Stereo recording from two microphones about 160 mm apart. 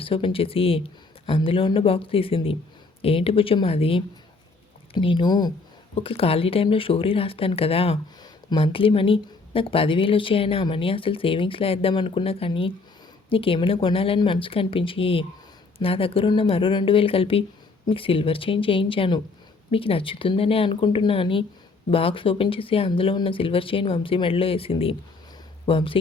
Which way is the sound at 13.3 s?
35° left (ahead or behind).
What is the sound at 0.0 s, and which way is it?
Speech, 35° left (ahead or behind).